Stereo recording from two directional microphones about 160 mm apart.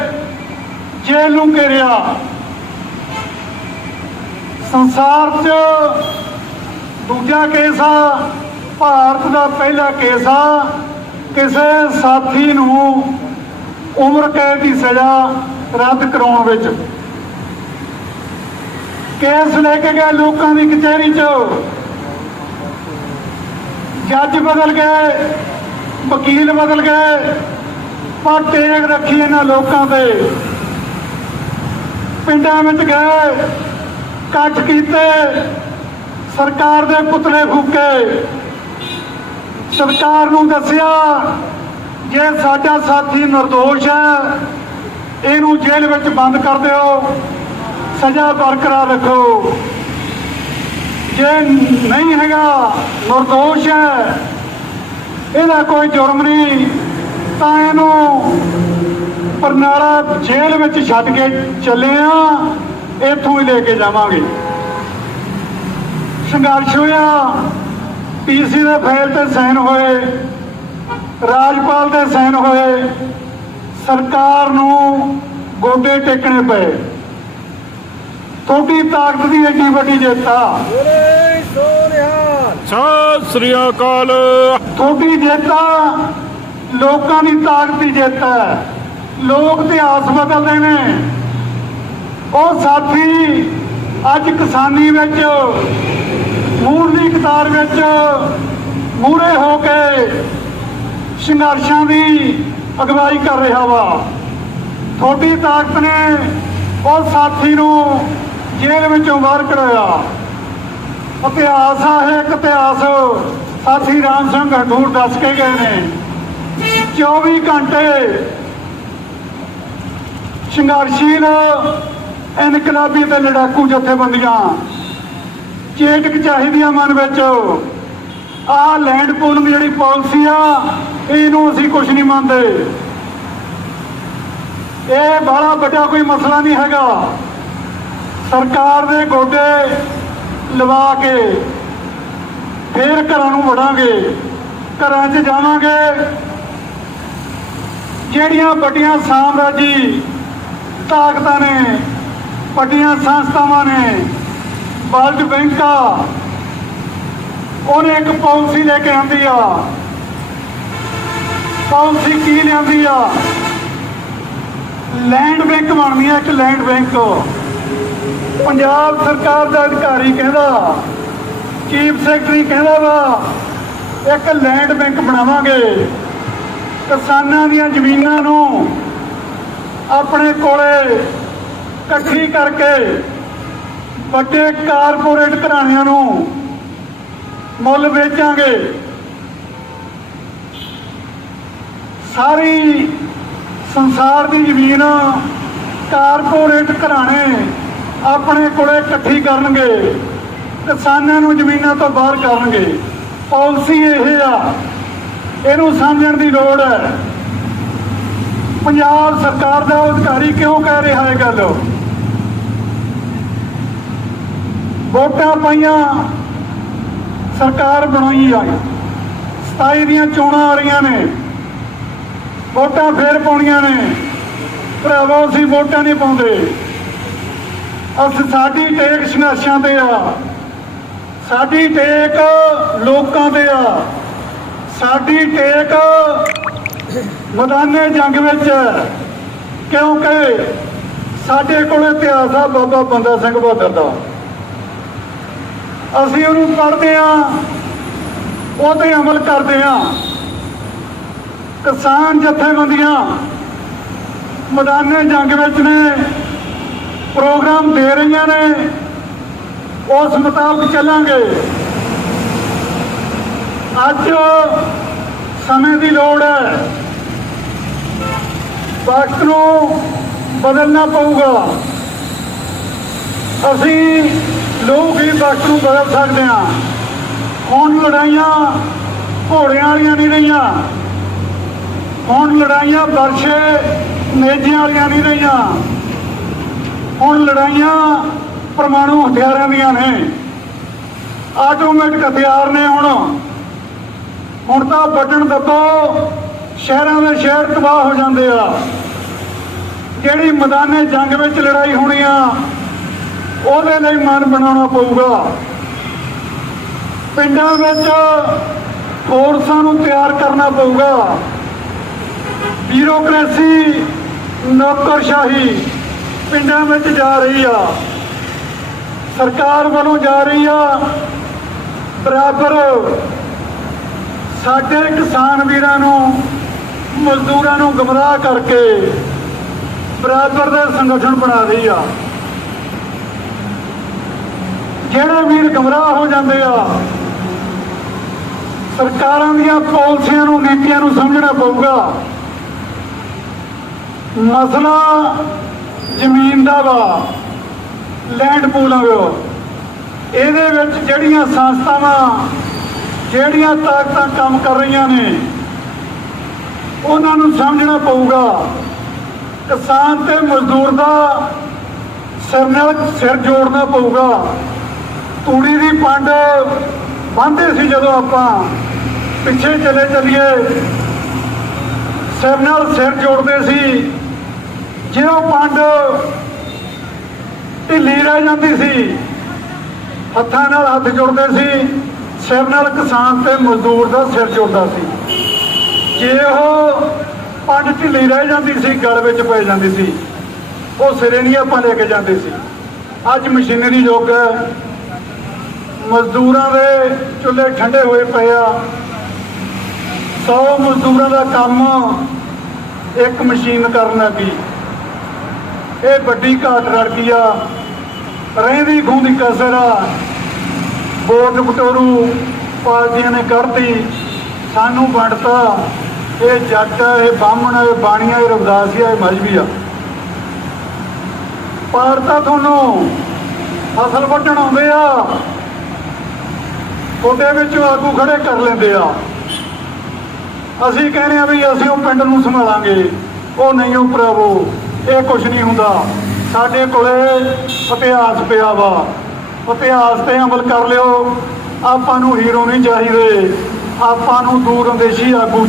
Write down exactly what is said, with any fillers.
ਜੇਲ੍ਹ ਨੂੰ ਘੇਰਿਆ। ਸੰਸਾਰ 'ਚ ਦੂਜਾ ਕੇਸ ਆ, ਭਾਰਤ ਦਾ ਪਹਿਲਾ ਕੇਸ ਆ ਕਿਸੇ ਸਾਥੀ ਨੂੰ ਉਮਰ ਕੈਦ ਦੀ ਸਜ਼ਾ ਰੱਦ ਕਰਾਉਣ ਵਿੱਚ। ਕੇਸ ਲੈ ਕੇ ਗਏ ਲੋਕਾਂ ਦੀ ਕਚਹਿਰੀ 'ਚ, ਜੱਜ ਬਦਲ ਗਏ, ਵਕੀਲ ਬਦਲ ਗਏ, ਪਰ ਟੇਕ ਰੱਖੀ ਇਹਨਾਂ ਲੋਕਾਂ ਤੇ। ਪਿੰਡਾਂ ਵਿੱਚ ਗਏ, ਕੱਟ ਕੀਤੇ, ਸਰਕਾਰ ਦੇ ਪੁਤਲੇ ਫੂਕੇ। ਸਰਕਾਰ ਨੂੰ ਦੱਸਿਆ ਜੇ ਸਾਡਾ ਸਾਥੀ ਨਿਰਦੋਸ਼ ਹੈ ਇਹਨੂੰ ਜੇਲ੍ਹ ਵਿੱਚ ਬੰਦ ਕਰ ਦਿਓ, ਸਜ਼ਾ ਬਰਕਰਾਰ ਰੱਖੋ। ਜੇ ਨਹੀਂ ਹੈਗਾ, ਨਿਰਦੋਸ਼ ਹੈ, ਇਹਦਾ ਕੋਈ ਜੁਰਮ ਨਹੀਂ, ਤਾਂ ਇਹਨੂੰ ਬਰਨਾਲਾ ਜੇਲ੍ਹ ਵਿੱਚ ਛੱਡ ਕੇ ਚੱਲੇ ਆ, ਇੱਥੋਂ ਹੀ ਲੈ ਕੇ ਜਾਵਾਂਗੇ। ਸੰਘਰਸ਼ ਹੋਇਆ, ਪੀਸੀ ਦੇ ਫਾਈਲ ਤੇ ਸਾਈਨ ਹੋਏ, ਰਾਜਪਾਲ ਦੇ ਸਾਈਨ ਹੋਏ, ਸਰਕਾਰ ਨੂੰ ਗੋਡੇ ਟੇਕਣੇ ਪਏ। ਤੁਹਾਡੀ ਤਾਕਤ ਦੀ ਐਡੀ ਵੱਡੀ ਜਿੱਤ ਆ। ਸਤਿ ਸ੍ਰੀ ਅਕਾਲ। ਤੁਹਾਡੀ ਜਿੱਤ ਆ, ਲੋਕਾਂ ਦੀ ਤਾਕਤ ਦੀ ਜਿੱਤ ਹੈ। ਲੋਕ ਇਤਿਹਾਸ ਬਦਲਦੇ ਨੇ। ਉਹ ਸਾਥੀ ਅੱਜ ਕਿਸਾਨੀ ਵਿੱਚ ਮੂਹਰਲੀ ਕਤਾਰ ਵਿੱਚ ਮੂਹਰੇ ਹੋ ਕੇ ਸੰਘਰਸ਼ਾਂ ਦੀ ਅਗਵਾਈ ਕਰ ਰਿਹਾ ਵਾ। ਤੁਹਾਡੀ ਤਾਕਤ ਨੇ ਉਹ ਸਾਥੀ ਨੂੰ ਜੇਲ੍ਹ ਵਿੱਚੋਂ ਬਾਹਰ ਕਢਾਇਆ। ਇਤਿਹਾਸ ਆ, ਇੱਕ ਇਤਿਹਾਸ ਸਾਥੀ ਰਾਮ ਸਿੰਘ ਹੰਡੂਰ ਦੱਸ ਕੇ ਗਏ ਨੇ। ਚੌਵੀ ਘੰਟੇ ਸੰਘਰਸ਼ੀਲ ਇਨਕਲਾਬੀ ਤੇ ਲੜਾਕੂ ਜਥੇਬੰਦੀਆਂ ਚੇਤਕ ਚਾਹੀਦੀਆਂ ਮਨ ਵਿੱਚ। ਆਹ ਲੈਂਡ ਪੂਲਿੰਗ ਜਿਹੜੀ ਪਾਲਿਸੀ ਆ, ਇਹਨੂੰ ਅਸੀਂ ਕੁਛ ਨਹੀਂ ਮੰਨਦੇ। ਇਹ ਬੜਾ ਵੱਡਾ ਕੋਈ ਮਸਲਾ ਨਹੀਂ ਹੈਗਾ। ਸਰਕਾਰ ਦੇ ਗੋਡੇ ਲਵਾ ਕੇ ਫੇਰ ਘਰਾਂ ਨੂੰ ਵੜਾਂਗੇ, ਘਰਾਂ 'ਚ ਜਾਵਾਂਗੇ। ਜਿਹੜੀਆਂ ਵੱਡੀਆਂ ਸਾਮਰਾਜੀ ਤਾਕਤਾਂ ਨੇ, ਵੱਡੀਆਂ ਸੰਸਥਾਵਾਂ ਨੇ, ਵਰਲਡ ਬੈਂਕ ਆ, ਉਹਨੇ ਇੱਕ ਪਾਲਿਸੀ ਲੈ ਕੇ ਆਂਦੀ ਆ। ਪਾਲਿਸੀ ਕੀ ਲਿਆਂਦੀ ਆ? ਲੈਂਡ ਬੈਂਕ ਬਣਨੀ ਆ, ਇੱਕ ਲੈਂਡ ਬੈਂਕ। ਪੰਜਾਬ ਸਰਕਾਰ ਦਾ ਅਧਿਕਾਰੀ ਕਹਿੰਦਾ, ਚੀਫ ਸੈਕਟਰੀ ਕਹਿੰਦਾ ਵਾ ਇੱਕ ਲੈਂਡ ਬੈਂਕ ਬਣਾਵਾਂਗੇ। ਕਿਸਾਨਾਂ ਦੀਆਂ ਜ਼ਮੀਨਾਂ ਨੂੰ ਆਪਣੇ ਕੋਲੇ ਇਕੱਠੀ ਕਰਕੇ ਵੱਡੇ ਕਾਰਪੋਰੇਟ ਘਰਾਣਿਆਂ ਨੂੰ ਮੁੱਲ ਵੇਚਾਂਗੇ। ਸਾਰੀ ਸੰਸਾਰ ਦੀ ਜ਼ਮੀਨ ਕਾਰਪੋਰੇਟ ਘਰਾਣੇ ਆਪਣੇ ਕੋਲੇ ਇਕੱਠੀ ਕਰਨਗੇ, ਕਿਸਾਨਾਂ ਨੂੰ ਜ਼ਮੀਨਾਂ ਤੋਂ ਬਾਹਰ ਕਰਨਗੇ। ਪਾਲਿਸੀ ਇਹ ਆ, ਇਹਨੂੰ ਸਮਝਣ ਦੀ ਲੋੜ ਹੈ। ਪੰਜਾਬ ਸਰਕਾਰ ਦਾ ਅਧਿਕਾਰੀ ਕਿਉਂ ਕਹਿ ਰਿਹਾ ਹੈ ਗੱਲ? ਵੋਟਾਂ ਪਾਈਆਂ, ਸਰਕਾਰ ਬਣਾਈ ਆ, ਸਤਾਈ ਦੀਆਂ ਚੋਣਾਂ ਆ ਰਹੀਆਂ ਨੇ, ਵੋਟਾਂ ਫੇਰ ਪਾਉਣੀਆਂ ਨੇ। ਭਰਾਵੋ ਅਸੀਂ ਵੋਟਾਂ ਨਹੀਂ ਪਾਉਂਦੇ, ਅਸੀਂ ਸਾਡੀ ਟੇਕ ਸੰਘਰਸ਼ਾਂ ਤੇ ਆ। ਸਾਡੀ ਟੇਕ ਲੋਕਾਂ ਤੇ ਆ, ਸਾਡੀ ਟੇਕ ਮੈਦਾਨੇ ਜੰਗ ਵਿੱਚ, ਕਿਉਂਕਿ ਸਾਡੇ ਕੋਲ ਇਤਿਹਾਸ ਆ ਬਾਬਾ ਬੰਦਾ ਸਿੰਘ ਬਹਾਦਰ ਦਾ। ਅਸੀਂ ਉਹਨੂੰ ਪੜ੍ਹਦੇ ਹਾਂ, ਉਹ 'ਤੇ ਅਮਲ ਕਰਦੇ ਹਾਂ। ਕਿਸਾਨ ਜਥੇਬੰਦੀਆਂ ਮੈਦਾਨੇ ਜੰਗ ਵਿੱਚ ਨੇ, ਪ੍ਰੋਗਰਾਮ ਦੇ ਰਹੀਆਂ ਨੇ, ਉਸ ਮੁਤਾਬਕ ਚੱਲਾਂਗੇ। ਅੱਜ ਸਮੇਂ ਦੀ ਲੋੜ ਹੈ, ਵਕਤ ਨੂੰ ਬਦਲਣਾ ਪਊਗਾ। ਅਸੀਂ ਲੋਕ ਹੀ ਵਕਤ ਨੂੰ ਬਦਲ ਸਕਦੇ ਹਾਂ। ਹੁਣ ਲੜਾਈਆਂ ਘੋੜਿਆਂ ਵਾਲੀਆਂ ਨਹੀਂ ਰਹੀਆਂ, ਹੁਣ ਲੜਾਈਆਂ ਬਰਛੇ ਨੇਜਿਆਂ ਵਾਲੀਆਂ ਨਹੀਂ ਰਹੀਆਂ, ਹੁਣ ਲੜਾਈਆਂ ਪਰਮਾਣੂ ਹਥਿਆਰਾਂ ਦੀਆਂ ਨੇ, ਆਟੋਮੈਟਿਕ ਹਥਿਆਰ ਨੇ। ਹੁਣ ਹੁਣ ਤਾਂ ਬਟਨ ਦੱਬੋ, ਸ਼ਹਿਰਾਂ ਦੇ ਸ਼ਹਿਰ ਤਬਾਹ ਹੋ ਜਾਂਦੇ ਆ। ਜਿਹੜੀ ਮੈਦਾਨੇ ਜੰਗ ਵਿੱਚ ਲੜਾਈ ਹੋਣੀ ਆ, ਉਹਦੇ ਲਈ ਮਨ ਬਣਾਉਣਾ ਪਊਗਾ। ਪਿੰਡਾਂ ਵਿੱਚ ਫੋਰਸਾਂ ਨੂੰ ਤਿਆਰ ਕਰਨਾ ਪਊਗਾ। ਬਿਊਰੋਕਰੇਸੀ, ਨੌਕਰਸ਼ਾਹੀ ਪਿੰਡਾਂ ਵਿੱਚ ਜਾ ਰਹੀ ਆ, ਸਰਕਾਰ ਵੱਲੋਂ ਜਾ ਰਹੀ ਆ। ਬਰਾਬਰ ਸਾਡੇ ਕਿਸਾਨ ਵੀਰਾਂ ਨੂੰ, ਮਜ਼ਦੂਰਾਂ ਨੂੰ ਗੁੰਮਰਾਹ ਕਰਕੇ ਬਰਾਬਰ ਦੇ ਸੰਗਠਨ ਬਣਾ ਰਹੀ ਆ। ਜਿਹੜੇ ਵੀਰ ਗੁੰਮਰਾਹ ਹੋ ਜਾਂਦੇ ਆ, ਸਰਕਾਰਾਂ ਦੀਆਂ ਪਾਲਿਸੀਆਂ ਨੂੰ, ਨੀਤੀਆਂ ਨੂੰ ਸਮਝਣਾ ਪਊਗਾ। ਮਸਲਾ ਜ਼ਮੀਨ ਦਾ ਵਾ, ਲੈਂਡ ਪੂਲਿੰਗ। ਇਹਦੇ ਵਿੱਚ ਜਿਹੜੀਆਂ ਸੰਸਥਾਵਾਂ, ਜਿਹੜੀਆਂ ਤਾਕਤਾਂ ਕੰਮ ਕਰ ਰਹੀਆਂ ਨੇ, ਉਹਨਾਂ ਨੂੰ ਸਮਝਣਾ ਪਊਗਾ। ਕਿਸਾਨ ਤੇ ਮਜ਼ਦੂਰ ਦਾ ਸਿਰ ਨਾਲ ਸਿਰ ਜੋੜਨਾ ਪਊਗਾ। ਤੂੜੀ ਦੀ ਪੰਡ ਬੰਨ੍ਹਦੇ ਸੀ ਜਦੋਂ ਆਪਾਂ ਪਿੱਛੇ ਚਲੇ ਚੱਲੀਏ, ਸਿਰ ਨਾਲ ਸਿਰ ਜੋੜਦੇ ਸੀ। ਜੇ ਉਹ ਪੰਡ ਢਿੱਲੀ ਰਹਿ ਜਾਂਦੀ ਸੀ, ਹੱਥਾਂ ਨਾਲ ਹੱਥ ਜੁੜਦੇ ਸੀ, ਸਿਰ ਨਾਲ ਕਿਸਾਨ ਤੇ ਮਜ਼ਦੂਰ ਦਾ ਸਿਰ ਜੁੜਦਾ ਸੀ। ਜੇ ਉਹ ਪੰਡ ਢਿੱਲੀ ਰਹਿ ਜਾਂਦੀ ਸੀ, ਗਲ ਵਿੱਚ ਪੈ ਜਾਂਦੀ ਸੀ, ਉਹ ਸਿਰੇ ਨਹੀਂ ਆਪਾਂ ਲੈ ਕੇ ਜਾਂਦੇ ਸੀ। ਅੱਜ ਮਸ਼ੀਨਰੀ ਯੁੱਗ ਹੈ, ਮਜ਼ਦੂਰਾਂ ਦੇ ਚੁੱਲ੍ਹੇ ਠੰਡੇ ਹੋਏ ਪਏ ਆ। ਸੌ ਮਜ਼ਦੂਰਾਂ ਦਾ ਕੰਮ ਇੱਕ ਮਸ਼ੀਨ ਕਰਨ ਲੱਗੀ। ਇਹ ਵੱਡੀ ਘਾਟ ਰਲ ਗਈ ਆ। ਰਹਿੰਦੀ ਖੂੰਹਦੀ ਕਸਰ ਆ, ਵੋਟ ਬਟੋਰੂ ਪਾਰਟੀਆਂ ਨੇ ਕੱਢਤੀ, ਸਾਨੂੰ ਵੰਡਤਾ। ਇਹ ਜੱਟ, ਇਹ ਬਾਹਮਣ, ਇਹ ਬਾਣੀਆ, ਇਹ ਰਵਿਦਾਸੀਆ, ਇਹ ਮਜ਼੍ਹਬੀ ਆ। ਪਾਰਤਾ ਤੁਹਾਨੂੰ ਫਸਲ ਵੱਢਣ ਆਉਂਦੇ ਆ, ਉਹਦੇ ਵਿੱਚੋਂ ਆਗੂ ਖੜੇ ਕਰ ਲੈਂਦੇ ਆ। ਅਸੀਂ ਕਹਿੰਦੇ ਆ ਵੀ ਅਸੀਂ ਉਹ ਪਿੰਡ ਨੂੰ ਸੰਭਾਲਾਂਗੇ। ਉਹ ਨਹੀਂ, ਉਹ ਭਰਾਵੋ, ਇਹ ਕੁਛ ਨਹੀਂ ਹੁੰਦਾ। ਸਾਡੇ ਕੋਲੇ ਇਤਿਹਾਸ ਪਿਆ ਵਾ, ਇਤਿਹਾਸ ਤੇ ਅਮਲ ਕਰ ਲਿਓ। ਆਪਾਂ ਨੂੰ ਹੀਰੋ ਨਹੀਂ ਚਾਹੀਦੇ, ਆਪਾਂ ਨੂੰ ਦੂਰ ਅੰਦੇਸ਼ੀ ਆਗੂ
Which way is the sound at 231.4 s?
25° right (ahead or behind).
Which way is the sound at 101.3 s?
20° right (ahead or behind).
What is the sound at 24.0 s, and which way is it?
A man's voice, 30° right (ahead or behind).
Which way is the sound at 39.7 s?
20° right (ahead or behind).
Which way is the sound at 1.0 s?
30° right (ahead or behind).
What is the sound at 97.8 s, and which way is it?
A man's voice, 25° right (ahead or behind).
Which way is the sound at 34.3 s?
25° right (ahead or behind).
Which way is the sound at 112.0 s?
25° right (ahead or behind).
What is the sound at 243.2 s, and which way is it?
A man's voice, 25° right (ahead or behind).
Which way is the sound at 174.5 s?
25° right (ahead or behind).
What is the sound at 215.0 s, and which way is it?
A man's voice, 25° right (ahead or behind).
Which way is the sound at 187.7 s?
25° right (ahead or behind).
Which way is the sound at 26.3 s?
30° right (ahead or behind).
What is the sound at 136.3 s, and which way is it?
A man's voice, 30° right (ahead or behind).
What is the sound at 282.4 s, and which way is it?
A man's voice, 25° right (ahead or behind).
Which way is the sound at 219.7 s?
25° right (ahead or behind).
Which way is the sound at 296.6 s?
25° right (ahead or behind).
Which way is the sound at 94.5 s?
25° right (ahead or behind).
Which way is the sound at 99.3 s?
25° right (ahead or behind).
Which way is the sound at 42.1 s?
30° right (ahead or behind).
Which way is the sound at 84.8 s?
25° right (ahead or behind).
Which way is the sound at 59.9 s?
30° right (ahead or behind).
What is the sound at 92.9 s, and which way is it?
A man's voice, 25° right (ahead or behind).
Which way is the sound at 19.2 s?
25° right (ahead or behind).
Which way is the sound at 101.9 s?
30° right (ahead or behind).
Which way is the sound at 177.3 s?
25° right (ahead or behind).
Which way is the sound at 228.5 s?
25° right (ahead or behind).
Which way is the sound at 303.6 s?
25° right (ahead or behind).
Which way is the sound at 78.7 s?
25° right (ahead or behind).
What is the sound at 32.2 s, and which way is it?
A woman's voice, 35° right (ahead or behind).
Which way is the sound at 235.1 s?
25° right (ahead or behind).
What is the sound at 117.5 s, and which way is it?
A man's voice, 25° right (ahead or behind).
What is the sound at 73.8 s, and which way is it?
A man's voice, 25° right (ahead or behind).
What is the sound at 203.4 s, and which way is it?
A man's voice, 30° right (ahead or behind).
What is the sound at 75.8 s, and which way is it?
A man's voice, 30° right (ahead or behind).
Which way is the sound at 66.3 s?
25° right (ahead or behind).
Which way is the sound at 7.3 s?
25° right (ahead or behind).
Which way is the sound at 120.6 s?
25° right (ahead or behind).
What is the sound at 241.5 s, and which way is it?
A man's voice, 25° right (ahead or behind).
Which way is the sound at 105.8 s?
25° right (ahead or behind).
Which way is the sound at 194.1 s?
30° right (ahead or behind).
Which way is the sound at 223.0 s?
25° right (ahead or behind).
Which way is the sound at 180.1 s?
25° right (ahead or behind).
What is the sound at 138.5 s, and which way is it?
A man's voice, 25° right (ahead or behind).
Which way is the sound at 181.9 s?
20° right (ahead or behind).